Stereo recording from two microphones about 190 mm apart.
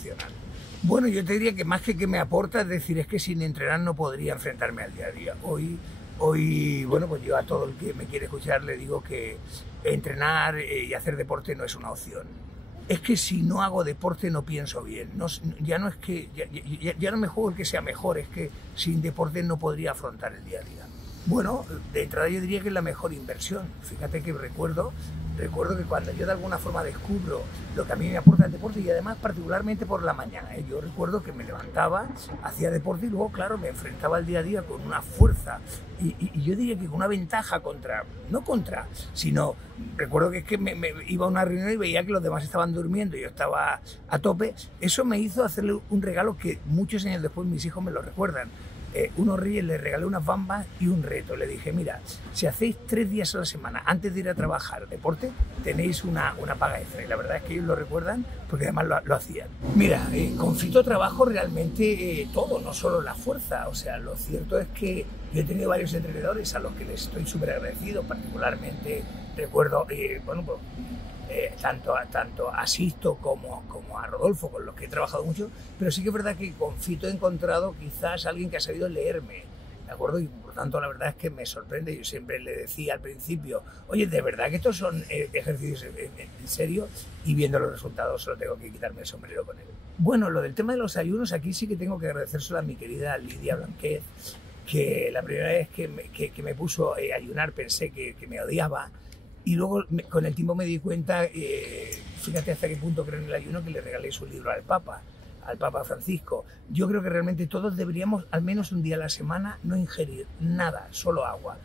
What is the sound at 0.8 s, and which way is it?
Speech, 5° right (ahead or behind).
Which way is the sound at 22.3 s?
Centre (ahead or behind).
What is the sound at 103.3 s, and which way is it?
Speech, 5° right (ahead or behind).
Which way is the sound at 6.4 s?
15° left (ahead or behind).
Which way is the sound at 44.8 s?
Centre (ahead or behind).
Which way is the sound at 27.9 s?
Centre (ahead or behind).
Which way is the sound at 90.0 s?
5° right (ahead or behind).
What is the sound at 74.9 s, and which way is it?
Speech, centre (ahead or behind).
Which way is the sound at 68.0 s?
Centre (ahead or behind).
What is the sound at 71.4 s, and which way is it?
Speech, centre (ahead or behind).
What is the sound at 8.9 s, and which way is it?
Speech, 5° right (ahead or behind).